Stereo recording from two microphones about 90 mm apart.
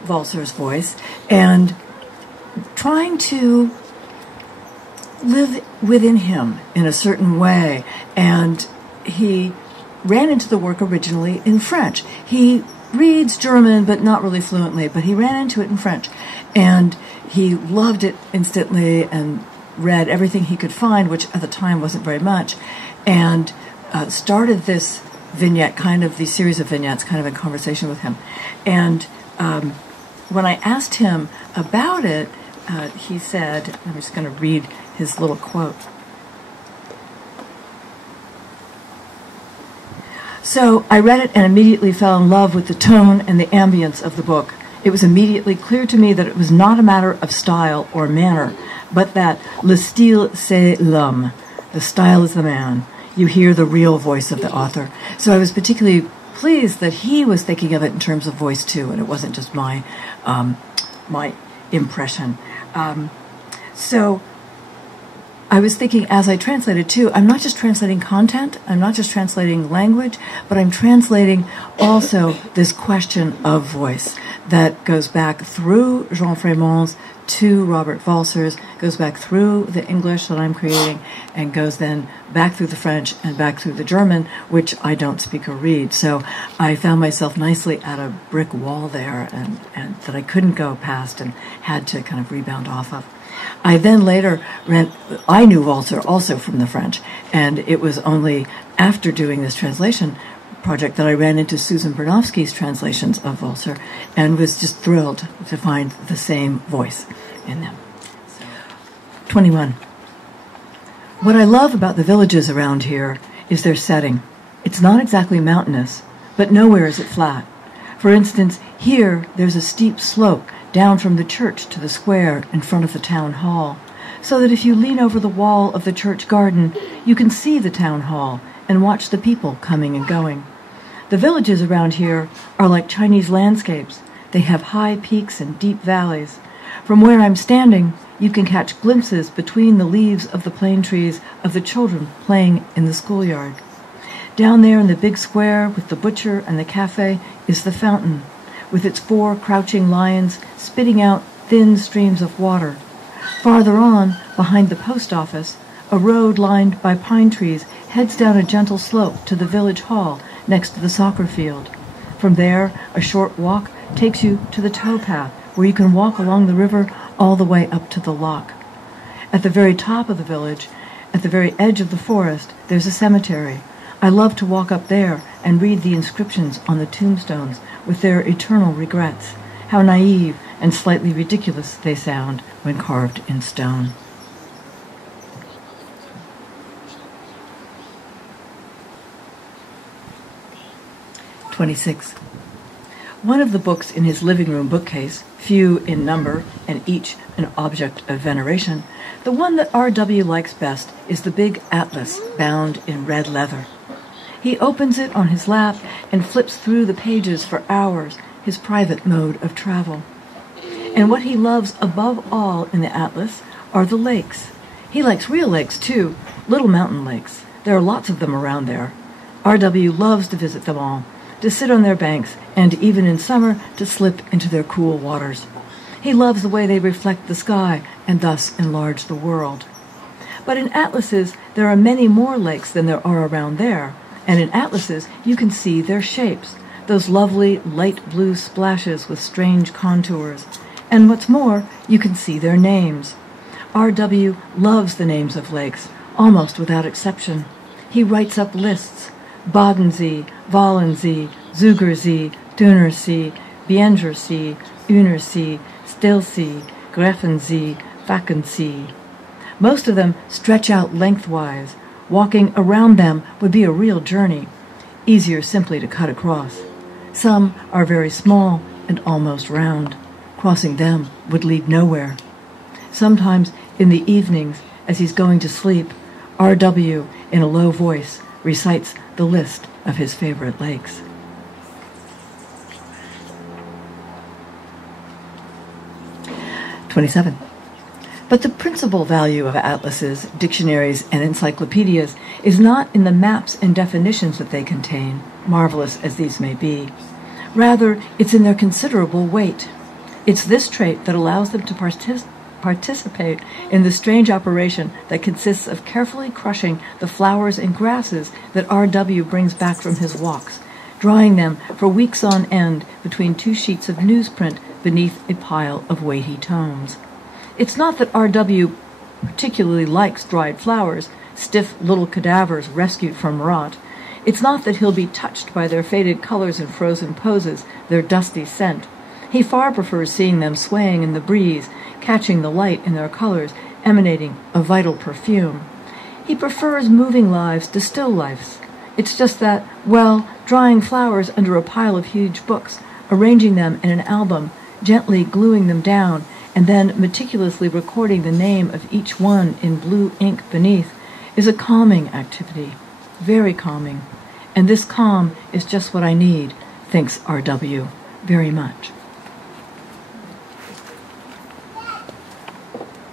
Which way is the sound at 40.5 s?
15° left (ahead or behind).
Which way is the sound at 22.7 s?
20° left (ahead or behind).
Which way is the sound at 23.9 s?
15° left (ahead or behind).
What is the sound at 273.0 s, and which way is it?
Speech, 15° left (ahead or behind).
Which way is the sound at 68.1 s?
15° left (ahead or behind).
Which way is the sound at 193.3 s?
15° left (ahead or behind).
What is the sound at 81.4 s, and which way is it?
Speech, 20° left (ahead or behind).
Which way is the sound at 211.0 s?
15° left (ahead or behind).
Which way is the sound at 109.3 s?
20° left (ahead or behind).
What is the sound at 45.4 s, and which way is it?
Speech, 20° left (ahead or behind).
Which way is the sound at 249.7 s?
15° left (ahead or behind).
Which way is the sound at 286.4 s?
15° left (ahead or behind).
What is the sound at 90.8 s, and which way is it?
Speech, 15° left (ahead or behind).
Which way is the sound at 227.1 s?
15° left (ahead or behind).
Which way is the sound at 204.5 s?
15° left (ahead or behind).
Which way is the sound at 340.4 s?
15° left (ahead or behind).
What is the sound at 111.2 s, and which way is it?
Speech, 15° left (ahead or behind).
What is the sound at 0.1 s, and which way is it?
Speech, 15° left (ahead or behind).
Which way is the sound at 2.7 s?
20° left (ahead or behind).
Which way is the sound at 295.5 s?
15° left (ahead or behind).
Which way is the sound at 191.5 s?
20° left (ahead or behind).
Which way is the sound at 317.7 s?
15° left (ahead or behind).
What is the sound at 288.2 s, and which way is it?
Speech, 15° left (ahead or behind).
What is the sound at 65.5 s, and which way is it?
Speech, 15° left (ahead or behind).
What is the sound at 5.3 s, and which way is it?
Speech, 15° left (ahead or behind).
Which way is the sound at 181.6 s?
15° left (ahead or behind).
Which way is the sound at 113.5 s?
20° left (ahead or behind).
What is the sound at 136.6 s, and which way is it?
Speech, 15° left (ahead or behind).